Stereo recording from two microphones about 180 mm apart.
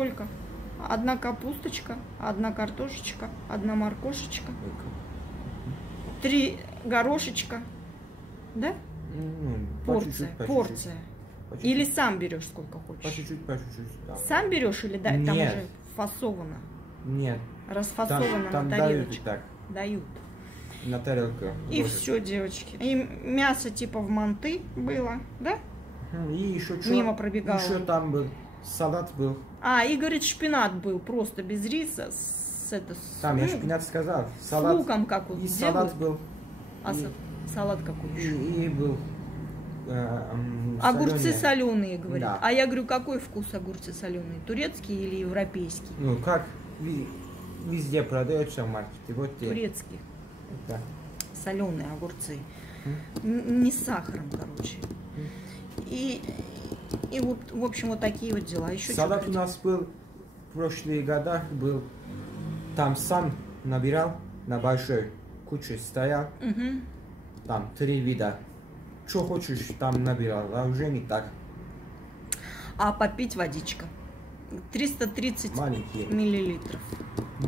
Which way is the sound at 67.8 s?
20° right (ahead or behind).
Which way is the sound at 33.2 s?
15° right (ahead or behind).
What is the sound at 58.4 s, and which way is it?
Speech, 5° left (ahead or behind).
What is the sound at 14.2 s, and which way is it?
A woman's voice, 10° left (ahead or behind).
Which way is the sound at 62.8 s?
15° right (ahead or behind).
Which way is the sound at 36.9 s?
5° left (ahead or behind).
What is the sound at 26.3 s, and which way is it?
Speech, 15° right (ahead or behind).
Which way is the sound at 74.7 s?
5° left (ahead or behind).